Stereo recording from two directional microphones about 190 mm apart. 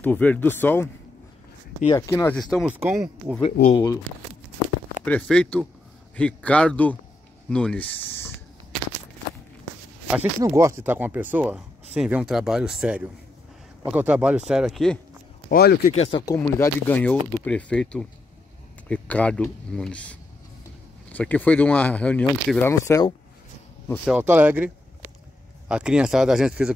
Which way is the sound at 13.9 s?
5° right (ahead or behind).